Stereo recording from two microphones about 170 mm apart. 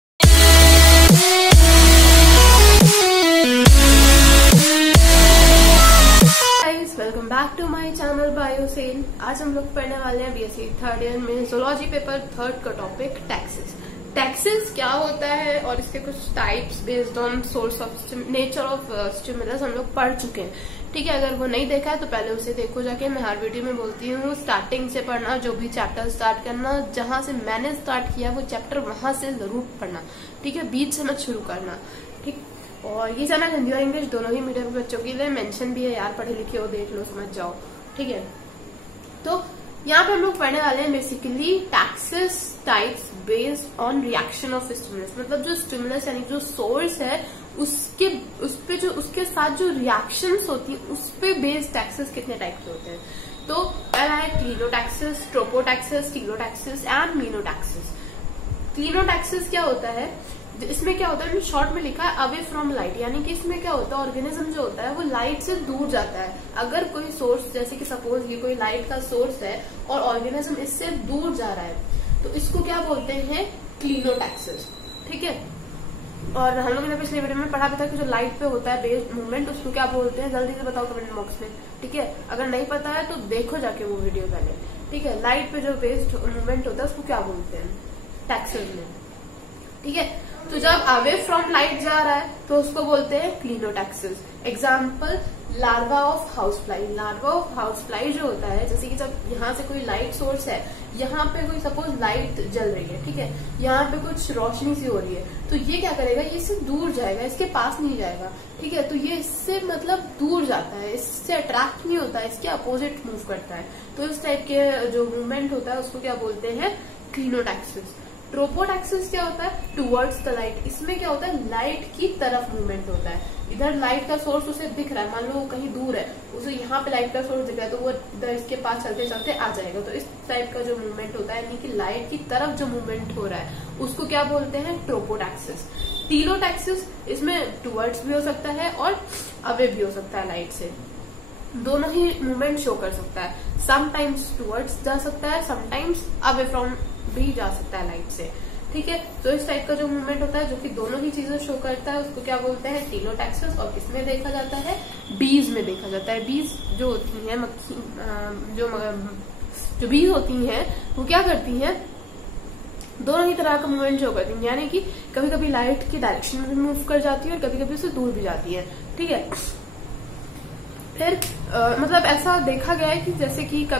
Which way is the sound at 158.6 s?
10° left (ahead or behind).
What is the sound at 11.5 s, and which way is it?
A woman's voice, 5° left (ahead or behind).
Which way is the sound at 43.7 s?
10° left (ahead or behind).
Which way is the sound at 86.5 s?
15° left (ahead or behind).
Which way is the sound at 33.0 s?
10° left (ahead or behind).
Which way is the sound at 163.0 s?
10° left (ahead or behind).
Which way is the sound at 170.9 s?
10° left (ahead or behind).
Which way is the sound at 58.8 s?
10° left (ahead or behind).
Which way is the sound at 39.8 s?
15° left (ahead or behind).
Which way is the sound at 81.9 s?
10° left (ahead or behind).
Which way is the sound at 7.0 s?
10° left (ahead or behind).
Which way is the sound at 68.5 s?
20° left (ahead or behind).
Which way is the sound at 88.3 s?
10° left (ahead or behind).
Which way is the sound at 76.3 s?
10° left (ahead or behind).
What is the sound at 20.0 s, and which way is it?
A woman's voice, 10° right (ahead or behind).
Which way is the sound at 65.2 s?
15° left (ahead or behind).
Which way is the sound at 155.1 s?
10° left (ahead or behind).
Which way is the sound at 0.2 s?
Centre (ahead or behind).